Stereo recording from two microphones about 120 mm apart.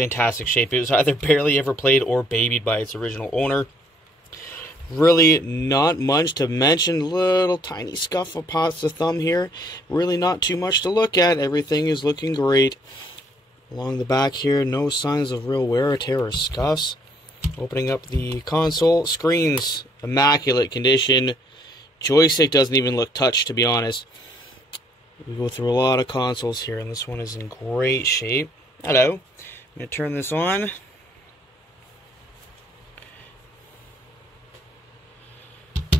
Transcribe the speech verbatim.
fantastic shape. It was either barely ever played or babied by its original owner. Really not much to mention. Little tiny scuff across the thumb here. Really not too much to look at. Everything is looking great. Along the back here, no signs of real wear or tear or scuffs. Opening up the console, screen's immaculate condition. Joystick doesn't even look touched, to be honest. We go through a lot of consoles here, and this one is in great shape. Hello. I'm going to turn this on.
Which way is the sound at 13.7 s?
35° left (ahead or behind).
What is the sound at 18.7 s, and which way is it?
Speech, 35° left (ahead or behind).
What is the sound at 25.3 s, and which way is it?
Speech, 35° left (ahead or behind).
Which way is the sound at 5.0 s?
25° left (ahead or behind).